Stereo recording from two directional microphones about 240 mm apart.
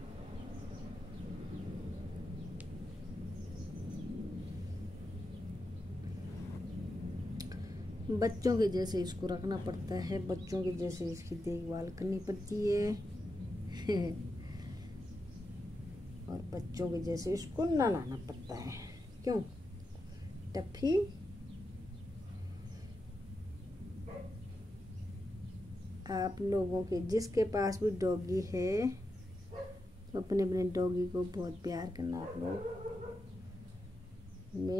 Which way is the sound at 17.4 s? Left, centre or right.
Centre.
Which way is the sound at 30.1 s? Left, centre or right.
Centre.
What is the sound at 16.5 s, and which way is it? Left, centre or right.
A woman's voice, centre.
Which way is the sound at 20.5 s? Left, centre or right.
Centre.